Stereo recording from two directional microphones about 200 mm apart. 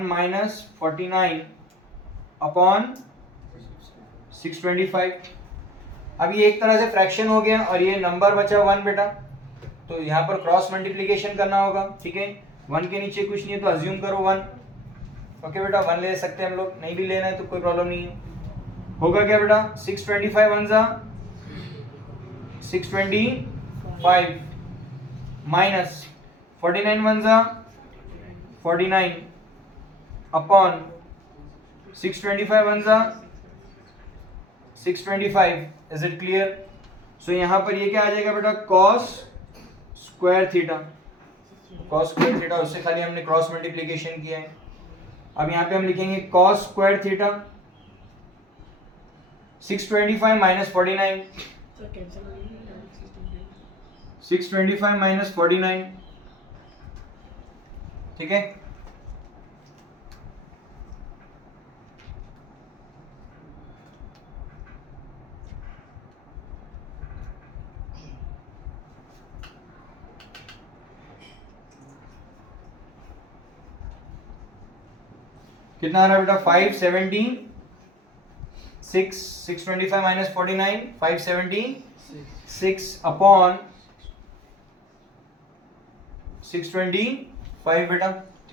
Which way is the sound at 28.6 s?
10° right (ahead or behind).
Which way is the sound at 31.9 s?
10° right (ahead or behind).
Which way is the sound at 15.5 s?
15° right (ahead or behind).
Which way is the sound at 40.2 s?
15° right (ahead or behind).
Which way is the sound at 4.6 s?
15° right (ahead or behind).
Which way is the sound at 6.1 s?
15° right (ahead or behind).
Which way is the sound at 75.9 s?
15° right (ahead or behind).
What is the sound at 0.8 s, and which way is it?
Speech, 10° right (ahead or behind).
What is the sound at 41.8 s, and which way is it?
Speech, 15° right (ahead or behind).